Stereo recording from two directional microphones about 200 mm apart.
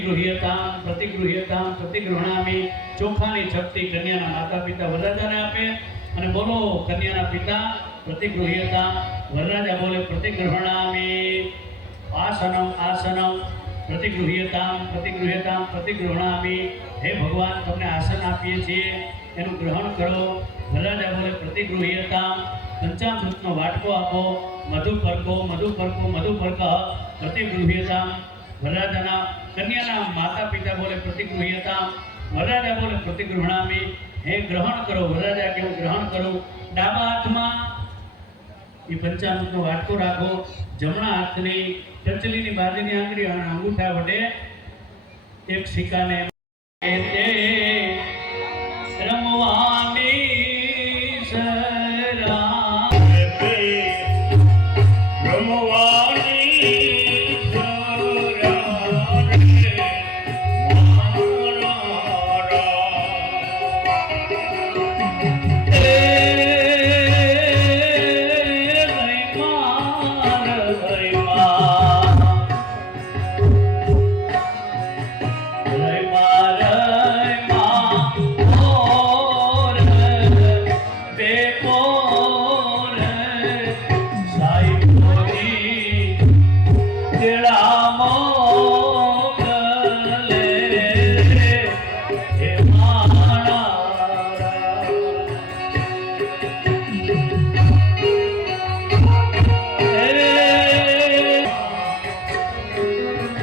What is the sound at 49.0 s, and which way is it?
Music, 55° right (ahead or behind).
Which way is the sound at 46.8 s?
60° right (ahead or behind).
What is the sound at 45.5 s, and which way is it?
A man's voice, 50° right (ahead or behind).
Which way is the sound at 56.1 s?
50° right (ahead or behind).